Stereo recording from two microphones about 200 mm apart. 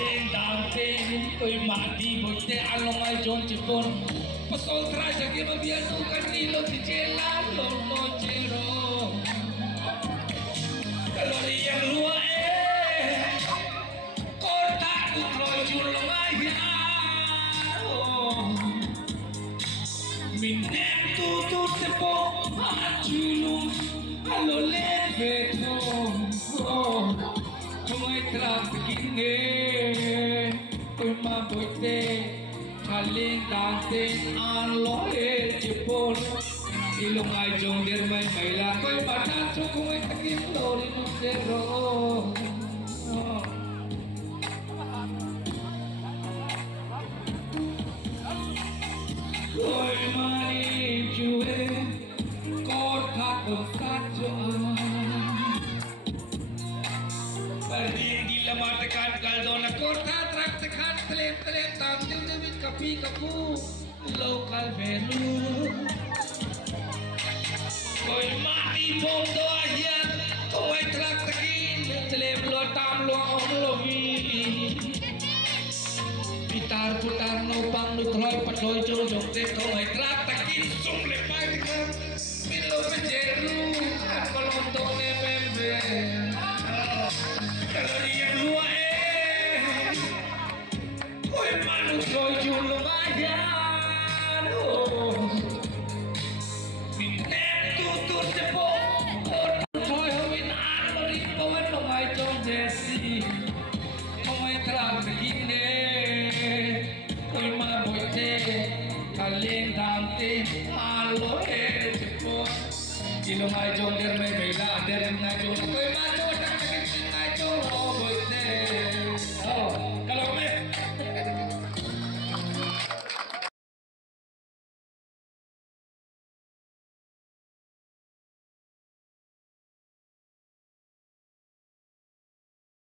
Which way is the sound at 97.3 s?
50° left (ahead or behind).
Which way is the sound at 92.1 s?
50° left (ahead or behind).